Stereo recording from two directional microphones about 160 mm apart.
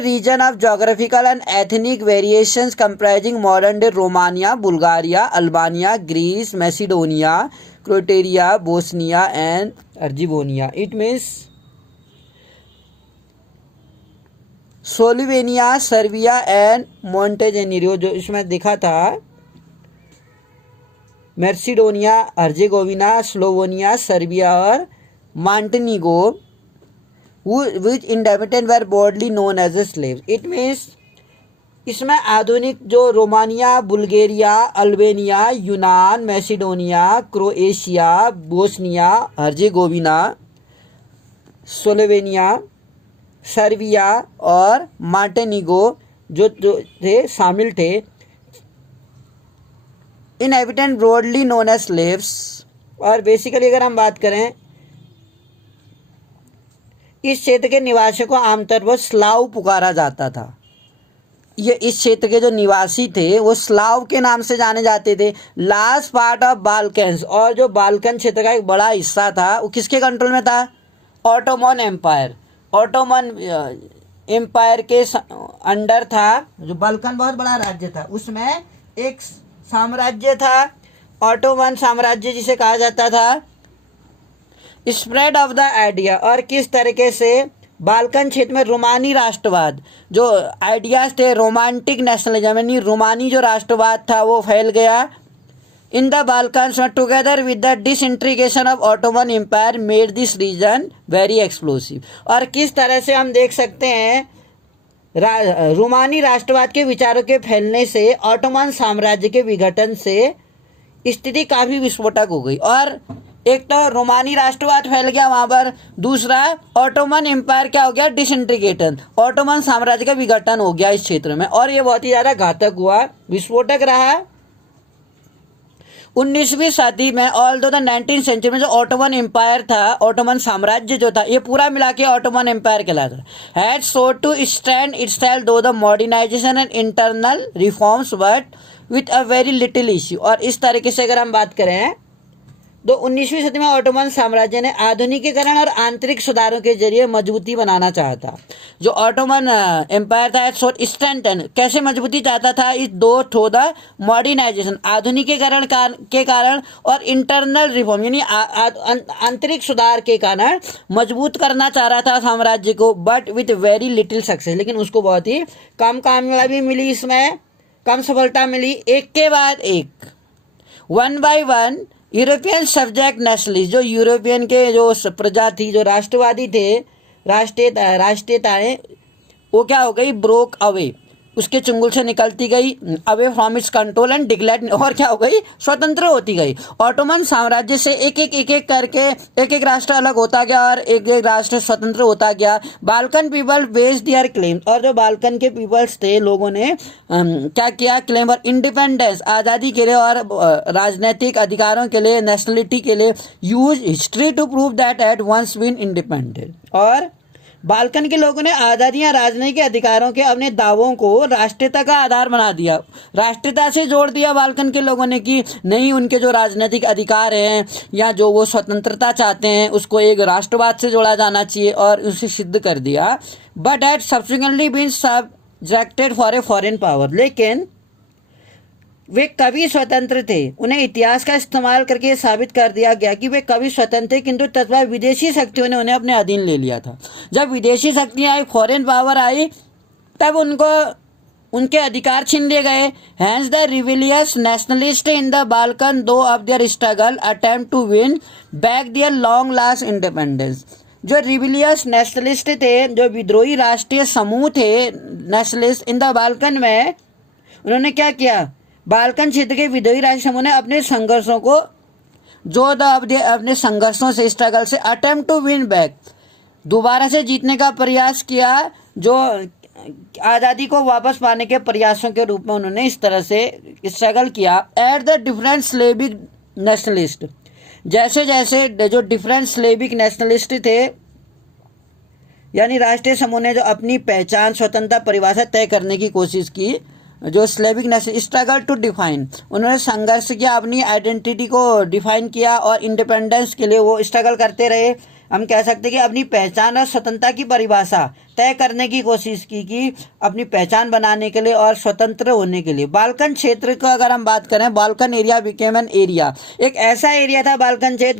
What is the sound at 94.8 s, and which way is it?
Speech, 30° left (ahead or behind).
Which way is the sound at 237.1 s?
30° left (ahead or behind).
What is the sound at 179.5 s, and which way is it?
A woman's voice, 35° left (ahead or behind).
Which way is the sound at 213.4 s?
35° left (ahead or behind).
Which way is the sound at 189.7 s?
30° left (ahead or behind).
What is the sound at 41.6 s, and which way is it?
Speech, 30° left (ahead or behind).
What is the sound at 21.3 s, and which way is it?
Speech, 40° left (ahead or behind).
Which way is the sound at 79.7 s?
45° left (ahead or behind).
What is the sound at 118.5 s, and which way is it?
Speech, 30° left (ahead or behind).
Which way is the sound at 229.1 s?
50° left (ahead or behind).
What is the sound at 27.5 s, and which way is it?
Speech, 20° left (ahead or behind).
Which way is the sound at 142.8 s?
45° left (ahead or behind).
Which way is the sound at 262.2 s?
25° left (ahead or behind).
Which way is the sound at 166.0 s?
45° left (ahead or behind).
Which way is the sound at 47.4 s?
40° left (ahead or behind).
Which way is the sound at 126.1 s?
35° left (ahead or behind).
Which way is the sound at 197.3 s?
25° left (ahead or behind).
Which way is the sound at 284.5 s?
45° left (ahead or behind).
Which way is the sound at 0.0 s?
20° left (ahead or behind).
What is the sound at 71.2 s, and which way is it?
Speech, 30° left (ahead or behind).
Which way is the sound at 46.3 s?
35° left (ahead or behind).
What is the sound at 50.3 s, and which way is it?
Speech, 25° left (ahead or behind).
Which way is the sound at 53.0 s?
40° left (ahead or behind).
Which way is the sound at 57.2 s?
45° left (ahead or behind).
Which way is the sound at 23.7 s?
35° left (ahead or behind).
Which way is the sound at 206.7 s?
45° left (ahead or behind).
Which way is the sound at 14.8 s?
20° left (ahead or behind).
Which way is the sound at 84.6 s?
30° left (ahead or behind).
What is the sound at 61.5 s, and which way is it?
Speech, 25° left (ahead or behind).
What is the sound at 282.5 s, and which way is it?
A man's voice, 45° left (ahead or behind).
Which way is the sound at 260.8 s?
40° left (ahead or behind).